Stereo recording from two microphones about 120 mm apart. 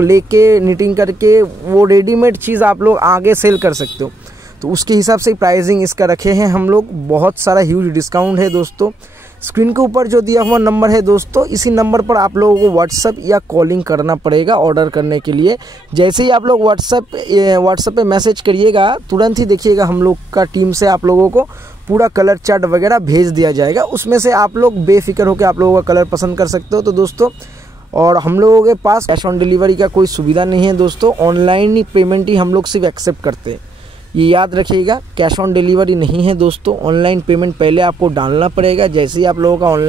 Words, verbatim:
लेके निटिंग करके वो रेडीमेड चीज़ आप लोग आगे सेल कर सकते हो। तो उसके हिसाब से प्राइसिंग इसका रखे हैं हम लोग। बहुत सारा ह्यूज डिस्काउंट है दोस्तों। स्क्रीन के ऊपर जो दिया हुआ नंबर है दोस्तों, इसी नंबर पर आप लोगों को व्हाट्सअप या कॉलिंग करना पड़ेगा ऑर्डर करने के लिए। जैसे ही आप लोग व्हाट्सअप व्हाट्सअप पे मैसेज करिएगा, तुरंत ही देखिएगा हम लोग का टीम से आप लोगों को पूरा कलर चार्ट वगैरह भेज दिया जाएगा। उसमें से आप लोग बेफिक्र होकर आप लोगों का कलर पसंद कर सकते हो। तो दोस्तों, और हम लोगों के पास कैश ऑन डिलीवरी का कोई सुविधा नहीं है दोस्तों। ऑनलाइन ही पेमेंट ही हम लोग सिर्फ एक्सेप्ट करते हैं, ये याद रखिएगा। कैश ऑन डिलीवरी नहीं है दोस्तों। ऑनलाइन पेमेंट पहले आपको डालना पड़ेगा। जैसे ही आप लोगों का ऑनलाइन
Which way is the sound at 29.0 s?
40° right (ahead or behind).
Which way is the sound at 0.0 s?
25° right (ahead or behind).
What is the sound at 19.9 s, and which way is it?
Speech, 30° right (ahead or behind).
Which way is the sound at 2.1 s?
15° right (ahead or behind).